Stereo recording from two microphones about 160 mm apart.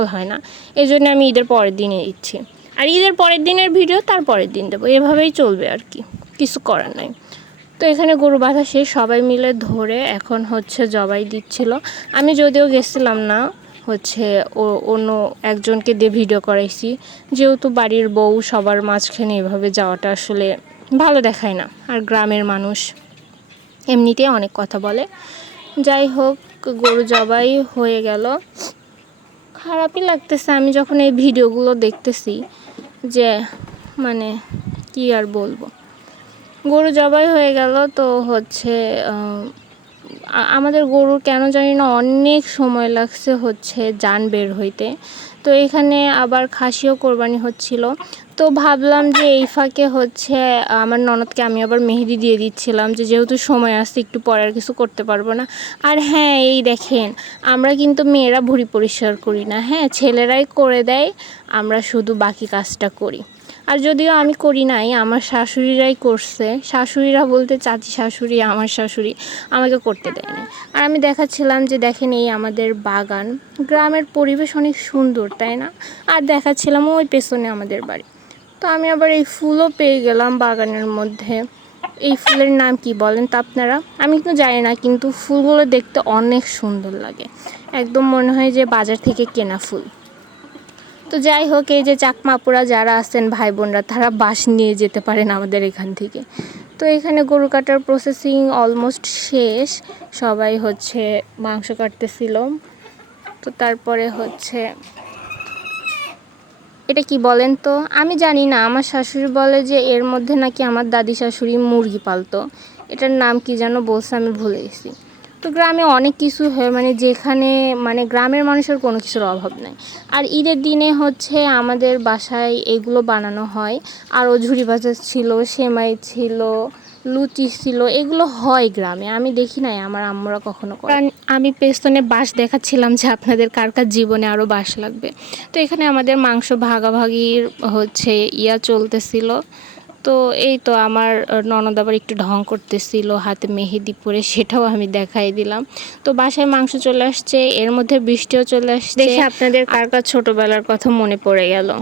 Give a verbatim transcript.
হয় না, এই জন্য আমি ঈদের পরের দিনে দিচ্ছি। আর ঈদের পরের দিনের ভিডিও তার পরের দিন দেবো, এভাবেই চলবে আর কি, কিছু করার নাই। তো এখানে গরু বাঁধা শেষ, সবাই মিলে ধরে এখন হচ্ছে জবাই দিচ্ছিল। আমি যদিও গেছিলাম না, হচ্ছে ও অন্য একজনকে দিয়ে ভিডিও করাইছি, যেহেতু বাড়ির বউ সবার মাঝখানে এভাবে যাওয়াটা আসলে ভালো দেখায় না। আর গ্রামের মানুষ এমনিতেই অনেক কথা বলে। যাই হোক, গরু জবাই হয়ে গেল। খারাপই লাগতেছে আমি যখন এই ভিডিওগুলো দেখতেছি, যে মানে কি আর বলবো। গরু জবাই হয়ে গেল। তো হচ্ছে আমাদের গরুর কেন জানি না অনেক সময় লাগছে হচ্ছে জান বের হইতে। তো এখানে আবার খাসিও কোরবানি হচ্ছিল। তো ভাবলাম যে এই ফাঁকে হচ্ছে আমার ননদকে আমি আবার মেহেদি দিয়ে দিচ্ছিলাম, যে যেহেতু সময় আসছে একটু পরে আর কিছু করতে পারবো না। আর হ্যাঁ, এই দেখেন আমরা কিন্তু মেয়েরা ভুঁড়ি পরিষ্কার করি না, হ্যাঁ ছেলেরাই করে দেয়, আমরা শুধু বাকি কাজটা করি। আর যদিও আমি করি নাই, আমার শাশুড়িরাই করছে। শাশুড়িরা বলতে চাচি শাশুড়ি, আমার শাশুড়ি আমাকে করতে দেয়নি। আর আমি দেখাচ্ছিলাম যে দেখেন এই আমাদের বাগান, গ্রামের পরিবেশ অনেক সুন্দর, তাই না? আর দেখাচ্ছিলাম ওই পেছনে আমাদের বাড়ি। তো আমি আবার এই ফুলও পেয়ে গেলাম বাগানের মধ্যে। এই ফুলের নাম কি বলেন তো আপনারা? আমি কিন্তু জানি না, কিন্তু ফুলগুলো দেখতে অনেক সুন্দর লাগে, একদম মনে হয় যে বাজার থেকে কেনা ফুল। তো যাই হোক, এই যে চাকমাপুরা যারা আছেন ভাই বোনরা, তারা বাঁশ নিয়ে যেতে পারেন আমাদের এখান থেকে। তো এখানে গরু কাটার প্রসেসিং অলমোস্ট শেষ, সবাই হচ্ছে মাংস কাটতেছিল। তো তারপরে হচ্ছে এটা কি বলেন তো, আমি জানি না, আমার শাশুড়ি বলে যে এর মধ্যে নাকি আমার দাদি শাশুড়ি মুরগি পালতো, এটার নাম কি যেন বলছে, আমি ভুলে গেছি। তো গ্রামে অনেক কিছু হয়, মানে যেখানে মানে গ্রামের মানুষের কোনো কিছুর অভাব নাই। আর ঈদের দিনে হচ্ছে আমাদের বাসায় এগুলো বানানো হয়। আরও ঝুড়ি ভাজা ছিল, সেমাই ছিল, লুচি ছিল, এগুলো হয় গ্রামে, আমি দেখি নাই আমার আম্মুরা কখনো করে। আমি পেছনে বাঁশ দেখাচ্ছিলাম যে আপনাদের কার কার জীবনে আরও বাঁশ লাগবে। তো এখানে আমাদের মাংস ভাগাভাগির হচ্ছে ইয়া চলতেছিল। তো এই তো আমার ননদ আবার একটু ঢং করতেছিল হাতে মেহেদি পরে, সেটাও আমি দেখাই দিলাম। তো বাসায় মাংস চলে আসছে, এর মধ্যে বৃষ্টিও চলে আসছে। দেখে আপনাদের কার কার ছোটবেলার কথা মনে পড়ে গেল।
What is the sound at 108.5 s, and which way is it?
A woman's voice, 20° right (ahead or behind).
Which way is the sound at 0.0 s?
40° right (ahead or behind).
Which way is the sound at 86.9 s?
30° right (ahead or behind).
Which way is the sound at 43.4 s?
35° right (ahead or behind).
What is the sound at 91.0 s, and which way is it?
A woman's voice, 30° right (ahead or behind).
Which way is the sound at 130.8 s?
55° right (ahead or behind).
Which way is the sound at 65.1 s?
30° right (ahead or behind).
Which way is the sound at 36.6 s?
35° right (ahead or behind).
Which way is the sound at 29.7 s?
35° right (ahead or behind).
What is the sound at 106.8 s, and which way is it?
A woman's voice, 20° right (ahead or behind).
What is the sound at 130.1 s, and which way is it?
Speech, 15° right (ahead or behind).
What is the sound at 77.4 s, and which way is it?
Speech, 20° right (ahead or behind).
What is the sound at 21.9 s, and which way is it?
Speech, 40° right (ahead or behind).